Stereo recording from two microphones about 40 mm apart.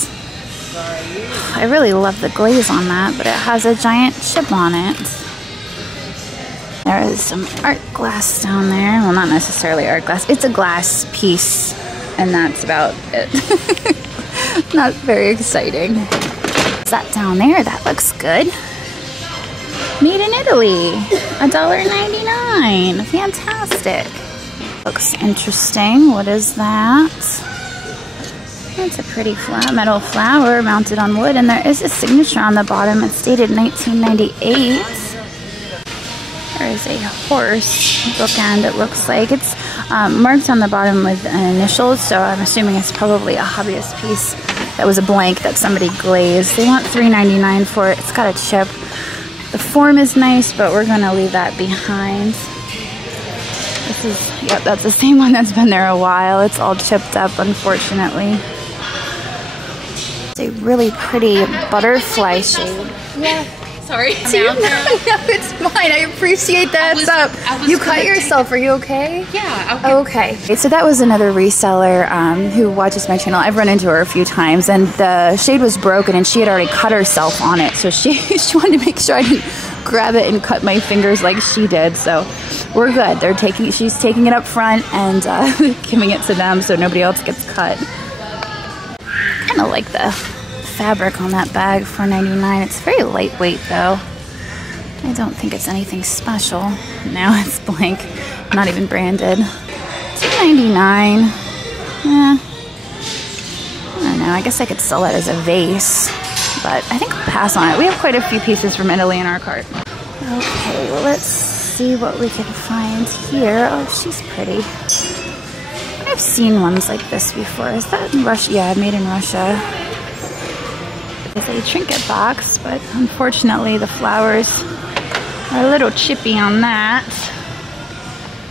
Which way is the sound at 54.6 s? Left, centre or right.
Right.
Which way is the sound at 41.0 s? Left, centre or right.
Right.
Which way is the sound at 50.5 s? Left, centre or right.
Right.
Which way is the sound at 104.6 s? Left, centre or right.
Centre.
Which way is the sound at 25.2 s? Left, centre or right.
Right.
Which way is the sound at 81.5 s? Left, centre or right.
Right.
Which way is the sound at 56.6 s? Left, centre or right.
Right.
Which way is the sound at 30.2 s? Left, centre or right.
Right.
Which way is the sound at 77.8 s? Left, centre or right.
Left.